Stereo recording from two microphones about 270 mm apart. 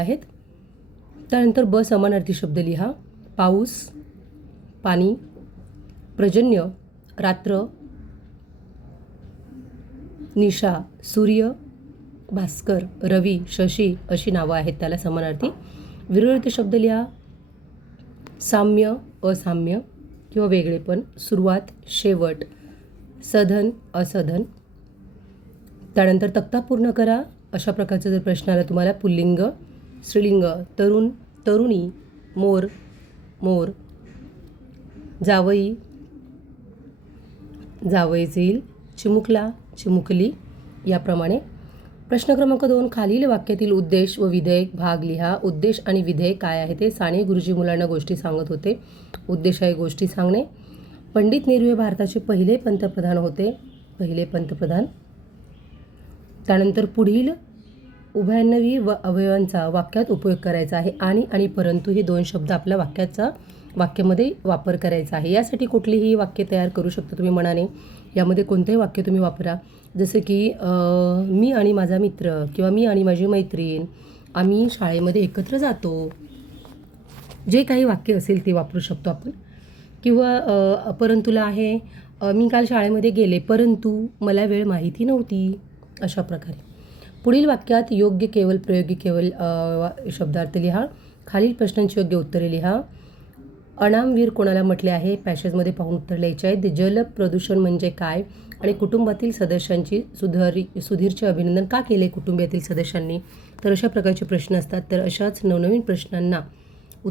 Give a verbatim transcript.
आहेत. त्यानंतर ब समानार्थी शब्द लिहा. पाऊस, पाणी, पर्जन्य, रात्र, निशा, सूर्य, भास्कर, रवी, शशी अशी नावं आहेत त्याला समानार्थी. विरुद्ध शब्द लिहा. साम्य, असाम्य किंवा वेगळेपण, सुरुवात, शेवट, सधन, असधन. त्यानंतर तक्ता पूर्ण करा. अशा प्रकारचा जर प्रश्न आला तुम्हाला पुल्लिंग, स्त्रीलिंग, तरुण, तरुणी, मोर, मोर, जावई, जावई येईल, चिमुकला, चिमुकली याप्रमाणे. प्रश्न क्रमांक दोन, खालील वाक्यातील उद्देश व विधेय भाग लिहा. उद्देश आणि विधेय काय आहे ते. साने गुरुजी मुलांना गोष्टी सांगत होते. उद्देश आहे गोष्टी सांगणे. पंडित नेहरू हे भारताचे पहिले पंतप्रधान होते. पहिले पंतप्रधान. त्यानंतर पुढील उभयन्नवी व अवयवांचा वाक्यात उपयोग करायचा आहे. आणि आणि परंतु हे दोन शब्द आपल्या वाक्याचा वाक्यामध्ये वापर करायचा आहे. यासाठी कुठलीही वाक्य तयार करू शकता तुम्ही मनाने. यामध्ये कोणतेही वाक्य तुम्ही वापरा. जसं की मी आणि माझा मित्र किंवा मी आणि माझी मैत्रीण, आम्ही शाळेमध्ये एकत्र जातो, जे काही वाक्य असेल ते वापरू शकतो आपण. किंवा परंतुला आहे, मी काल शाळेमध्ये गेले परंतु मला वेळ माहिती नव्हती. अशा प्रकारे पुढील वाक्यात योग्य केवळ प्रयोगी केवळ शब्दार्थ लिहा. खालील प्रश्नांची योग्य उत्तरे लिहा. अनामवीर कोणाला म्हटले आहे. पॅसेजमध्ये पाहून उत्तर लिहायचे आहेत. जल प्रदूषण म्हणजे काय आणि कुटुंबातील सदस्यांची सुधारी सुधीरचे अभिनंदन का केले कुटुंबातील सदस्यांनी. तर अशा प्रकारचे प्रश्न असतात. तर अशाच नवनवीन प्रश्नांना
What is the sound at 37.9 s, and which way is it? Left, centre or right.
A woman's voice, centre.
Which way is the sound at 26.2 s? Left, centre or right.
Centre.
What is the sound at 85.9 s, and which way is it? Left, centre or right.
A woman's voice, centre.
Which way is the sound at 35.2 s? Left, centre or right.
Centre.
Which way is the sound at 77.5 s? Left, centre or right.
Centre.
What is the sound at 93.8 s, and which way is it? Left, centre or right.
Speech, centre.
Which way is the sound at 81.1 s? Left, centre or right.
Centre.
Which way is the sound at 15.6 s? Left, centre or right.
Left.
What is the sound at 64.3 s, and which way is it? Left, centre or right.
A woman's voice, centre.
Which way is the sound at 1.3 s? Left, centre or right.
Centre.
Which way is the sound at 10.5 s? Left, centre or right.
Centre.